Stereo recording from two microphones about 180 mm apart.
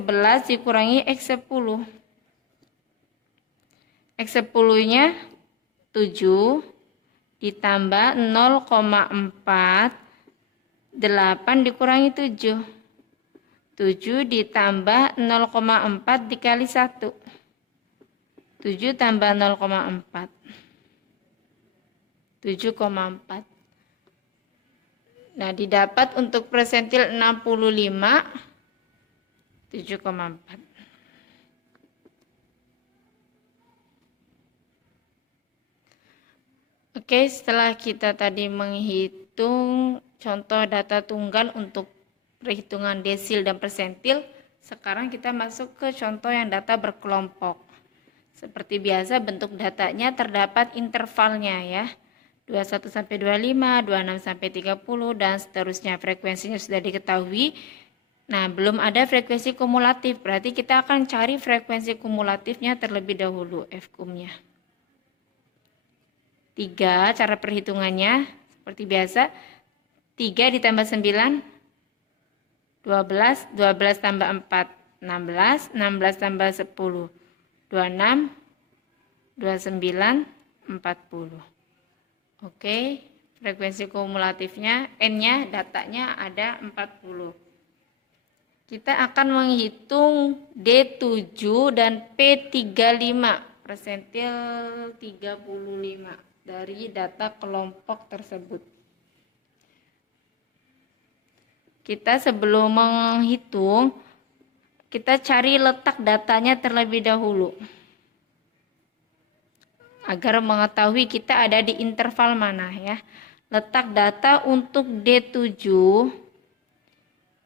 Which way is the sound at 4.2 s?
60° left (ahead or behind).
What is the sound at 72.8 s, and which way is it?
A woman's voice, 60° left (ahead or behind).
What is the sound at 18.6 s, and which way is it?
A woman's voice, 60° left (ahead or behind).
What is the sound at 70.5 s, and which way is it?
A woman's voice, 60° left (ahead or behind).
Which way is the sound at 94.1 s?
60° left (ahead or behind).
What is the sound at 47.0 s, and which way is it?
A woman's voice, 55° left (ahead or behind).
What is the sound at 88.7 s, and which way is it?
A woman's voice, 60° left (ahead or behind).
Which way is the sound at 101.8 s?
55° left (ahead or behind).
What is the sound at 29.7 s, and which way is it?
A woman's voice, 65° left (ahead or behind).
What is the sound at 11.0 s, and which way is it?
A woman's voice, 60° left (ahead or behind).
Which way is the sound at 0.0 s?
60° left (ahead or behind).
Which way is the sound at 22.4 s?
55° left (ahead or behind).